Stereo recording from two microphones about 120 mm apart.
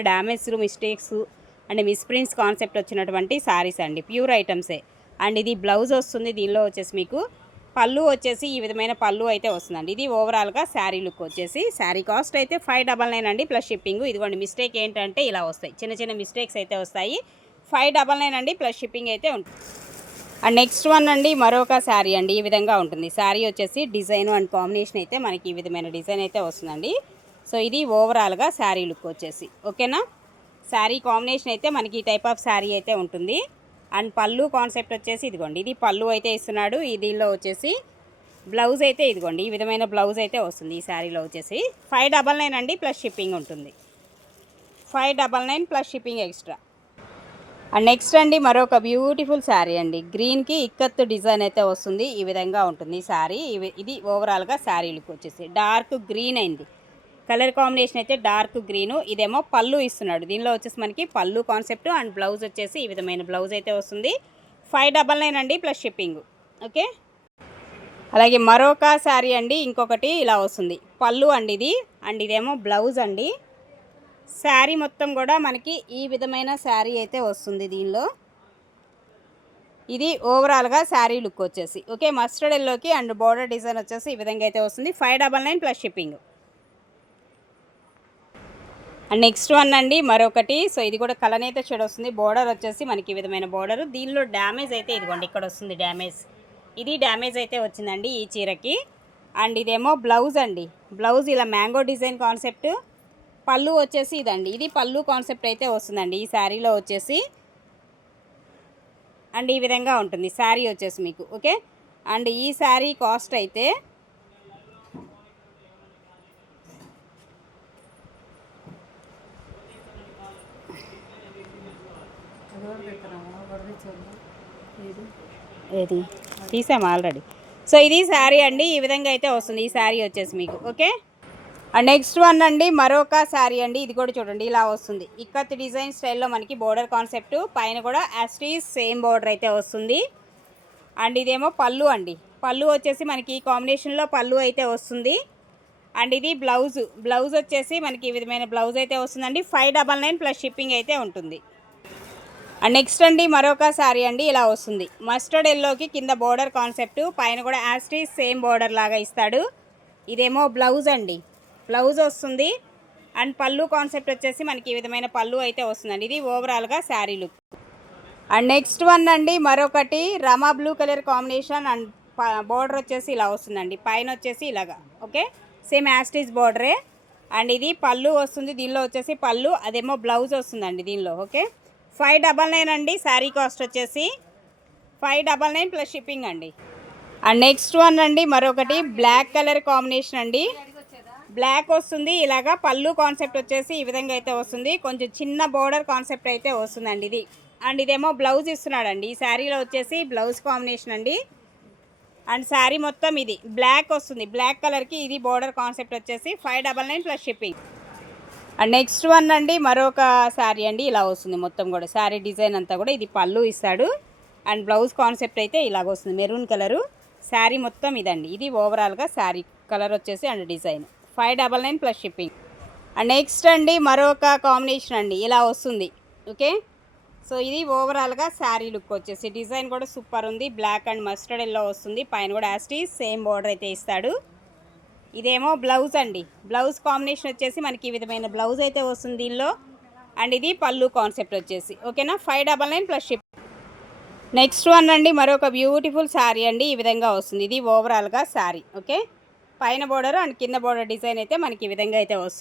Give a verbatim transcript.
Damage mistakes and misprints concept వచ్చినటువంటి శారీస్ అండి, pure ఐటమ్సే. And ఇది బ్లౌజ్ వస్తుంది, దీనిలో వచ్చేసి మీకు పళ్ళు వచ్చేసి ఈ విధమైన పళ్ళు అయితే వస్తుందండి. ఇది ఓవరాల్గా శారీ లుక్ వచ్చేసి. శారీ కాస్ట్ అయితే ఫైవ్ డబల్ నైన్ అండి ప్లస్ షిప్పింగ్. ఇదిగోండి మిస్టేక్ ఏంటంటే ఇలా వస్తాయి, చిన్న చిన్న మిస్టేక్స్ అయితే వస్తాయి. ఫైవ్ డబల్ నైన్ అండి ప్లస్ షిప్పింగ్ అయితే ఉంటుంది. అండ్ నెక్స్ట్ వన్ అండి మరొక శారీ అండి, ఈ విధంగా ఉంటుంది. శారీ వచ్చేసి డిజైన్ అండ్ కాంబినేషన్ అయితే మనకి ఈ విధమైన డిజైన్ అయితే వస్తుందండి. సో ఇది ఓవరాల్గా శారీ లుక్ వచ్చేసి. ఓకేనా, శారీ కాంబినేషన్ అయితే మనకి ఈ టైప్ ఆఫ్ శారీ అయితే ఉంటుంది. అండ్ పళ్ళు కాన్సెప్ట్ వచ్చేసి ఇదిగోండి, ఇది పళ్ళు అయితే ఇస్తున్నాడు. దీనిలో వచ్చేసి బ్లౌజ్ అయితే ఇదిగోండి ఈ విధమైన బ్లౌజ్ అయితే వస్తుంది ఈ శారీలో వచ్చేసి. ఫైవ్ డబల్ నైన్ అండి ప్లస్ షిప్పింగ్ ఉంటుంది. Five double nine plus shipping extra. And next అండి మరొక బ్యూటిఫుల్ శారీ అండి, గ్రీన్కి ఇక్కత్తు డిజైన్ అయితే వస్తుంది, ఈ విధంగా ఉంటుంది శారీ. ఇది ఓవరాల్గా శారీ లుక్ వచ్చేసి డార్క్ గ్రీన్ అయింది, కలర్ కాంబినేషన్ అయితే డార్క్ గ్రీను. ఇదేమో పళ్ళు ఇస్తున్నాడు, దీనిలో వచ్చేసి మనకి పళ్ళు కాన్సెప్ట్ అండ్ బ్లౌజ్ వచ్చేసి ఈ విధమైన బ్లౌజ్ అయితే వస్తుంది. ఫైవ్ డబల్ నైన్ అండి ప్లస్ షిప్పింగ్. ఓకే, అలాగే మరొక శారీ అండి ఇంకొకటి ఇలా వస్తుంది, పళ్ళు అండి ఇది. అండ్ ఇదేమో బ్లౌజ్ అండి. శారీ మొత్తం కూడా మనకి ఈ విధమైన శారీ అయితే వస్తుంది దీనిలో. ఇది ఓవరాల్గా శారీ లుక్ వచ్చేసి. ఓకే, మస్టర్డ్ ఎల్లోకి అండ్ బోర్డర్ డిజైన్ వచ్చేసి ఈ విధంగా అయితే వస్తుంది. Five double nine plus shipping. And next one అండి మరొకటి. సో ఇది కూడా కలనేత షేడ్ వస్తుంది, బోర్డర్ వచ్చేసి మనకి ఈ విధమైన బోర్డర్. దీనిలో డ్యామేజ్ అయితే ఇదిగోండి ఇక్కడ వస్తుంది డ్యామేజ్, ఇది డ్యామేజ్ అయితే వచ్చిందండి ఈ చీరకి. అండ్ ఇదేమో బ్లౌజ్ అండి, బ్లౌజ్ ఇలా మ్యాంగో డిజైన్ కాన్సెప్ట్. పళ్ళు వచ్చేసి ఇదండి, ఇది పళ్ళు కాన్సెప్ట్ అయితే వస్తుందండి ఈ శారీలో వచ్చేసి. అండ్ ఈ విధంగా ఉంటుంది శారీ వచ్చేసి మీకు. ఓకే, అండ్ ఈ శారీ కాస్ట్ అయితే ఏది తీసాము ఆల్రెడీ. సో ఇది శారీ అండి, ఈ విధంగా అయితే వస్తుంది ఈ శారీ వచ్చేసి మీకు. ఓకే, అండ్ నెక్స్ట్ వన్ అండి మరొక శారీ అండి, ఇది కూడా చూడండి ఇలా వస్తుంది, ఇక్కత్ డిజైన్ స్టైల్లో మనకి బోర్డర్ కాన్సెప్ట్, పైన కూడా యాస్టీస్ సేమ్ బోర్డర్ అయితే వస్తుంది. అండ్ ఇదేమో పళ్ళు అండి, పళ్ళు వచ్చేసి మనకి ఈ కాంబినేషన్లో పళ్ళు అయితే వస్తుంది. అండ్ ఇది బ్లౌజ్, బ్లౌజ్ వచ్చేసి మనకి ఈ విధమైన బ్లౌజ్ అయితే వస్తుందండి. Five double nine plus shipping అయితే ఉంటుంది. అండ్ నెక్స్ట్ అండి మరొక శారీ అండి ఇలా వస్తుంది, మస్టర్డ్ ఎల్లోకి కింద బోర్డర్ కాన్సెప్ట్, పైన కూడా యాస్టీస్ సేమ్ బోర్డర్ లాగా ఇస్తాడు. ఇదేమో బ్లౌజ్ అండి, బ్లౌజ్ వస్తుంది. అండ్ పళ్ళు కాన్సెప్ట్ వచ్చేసి మనకి ఈ విధమైన పళ్ళు అయితే వస్తుందండి. ఇది ఓవరాల్గా sari look. And next one అండి మరొకటి, రమా blue colour combination and border వచ్చేసి ఇలా వస్తుందండి, పైన వచ్చేసి ఇలాగా. Okay, same యాస్టీస్ బోర్డరే. అండ్ ఇది పళ్ళు వస్తుంది, దీనిలో వచ్చేసి పళ్ళు, అదేమో బ్లౌజ్ వస్తుందండి దీనిలో. ఓకే, ఫైవ్ డబల్ నైన్ అండి శారీ కాస్ట్ వచ్చేసి. Five double nine plus shipping అండి. అండ్ నెక్స్ట్ వన్ అండి మరొకటి, బ్లాక్ కలర్ కాంబినేషన్ అండి, బ్లాక్ వస్తుంది. ఇలాగా పళ్ళు కాన్సెప్ట్ వచ్చేసి ఈ విధంగా అయితే వస్తుంది, కొంచెం చిన్న బోర్డర్ కాన్సెప్ట్ అయితే వస్తుందండి ఇది. అండ్ ఇదేమో బ్లౌజ్ ఇస్తున్నాడండి ఈ శారీలో వచ్చేసి, బ్లౌజ్ కాంబినేషన్ అండి. అండ్ శారీ మొత్తం ఇది బ్లాక్ వస్తుంది, బ్లాక్ కలర్కి ఇది బోర్డర్ కాన్సెప్ట్ వచ్చేసి. Five double nine plus shipping. And next one అండి మరొక శారీ అండి ఇలా వస్తుంది, మొత్తం కూడా శారీ డిజైన్ అంతా కూడా ఇది పళ్ళు ఇస్తాడు. అండ్ బ్లౌజ్ కాన్సెప్ట్ అయితే ఇలాగ వస్తుంది, మెరూన్ కలరు. శారీ మొత్తం ఇదండి, ఇది ఓవరాల్గా శారీ కలర్ వచ్చేసి and design. Five double nine plus shipping. And next అండి మరొక కాంబినేషన్ అండి ఇలా వస్తుంది. ఓకే, సో ఇది ఓవరాల్గా శారీ లుక్ వచ్చేసి, డిజైన్ కూడా సూపర్ ఉంది, బ్లాక్ అండ్ మస్టర్డ్ ఎల్లో వస్తుంది, పైన కూడా యాస్టీస్ సేమ్ బోర్డర్ అయితే ఇస్తాడు. ఇదేమో బ్లౌజ్ అండి, బ్లౌజ్ కాంబినేషన్ వచ్చేసి మనకి ఈ విధమైన బ్లౌజ్ అయితే వస్తుంది దీనిలో. అండ్ ఇది పళ్ళు కాన్సెప్ట్ వచ్చేసి. ఓకేనా, five double nine plus ship. Next one అండి మరొక బ్యూటిఫుల్ శారీ అండి, ఈ విధంగా వస్తుంది, ఇది ఓవరాల్గా శారీ. ఓకే, పైన బోర్డర్ అండ్ కింద బోర్డర్ డిజైన్ అయితే మనకి ఈ విధంగా అయితే వస్తుంది.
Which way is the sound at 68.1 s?
Centre (ahead or behind).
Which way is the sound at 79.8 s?
5° right (ahead or behind).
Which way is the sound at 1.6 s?
10° right (ahead or behind).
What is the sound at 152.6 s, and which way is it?
A woman's voice, centre (ahead or behind).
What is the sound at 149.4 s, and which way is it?
A woman's voice, 20° left (ahead or behind).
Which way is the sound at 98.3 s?
Centre (ahead or behind).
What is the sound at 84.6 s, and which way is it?
A woman's voice, 30° right (ahead or behind).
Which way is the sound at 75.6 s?
45° right (ahead or behind).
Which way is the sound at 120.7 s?
25° right (ahead or behind).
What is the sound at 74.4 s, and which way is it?
A woman's voice, 10° right (ahead or behind).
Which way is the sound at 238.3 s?
30° left (ahead or behind).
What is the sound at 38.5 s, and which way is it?
A woman's voice, 15° right (ahead or behind).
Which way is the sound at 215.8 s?
25° left (ahead or behind).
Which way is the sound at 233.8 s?
5° right (ahead or behind).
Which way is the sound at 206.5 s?
5° right (ahead or behind).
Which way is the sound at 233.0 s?
25° left (ahead or behind).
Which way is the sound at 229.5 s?
5° right (ahead or behind).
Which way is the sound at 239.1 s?
10° left (ahead or behind).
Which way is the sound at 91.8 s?
5° right (ahead or behind).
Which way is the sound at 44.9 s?
5° right (ahead or behind).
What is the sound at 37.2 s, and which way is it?
A woman's voice, 30° right (ahead or behind).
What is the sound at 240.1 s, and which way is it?
A woman's voice, 10° right (ahead or behind).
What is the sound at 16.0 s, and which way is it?
A woman's voice, 10° left (ahead or behind).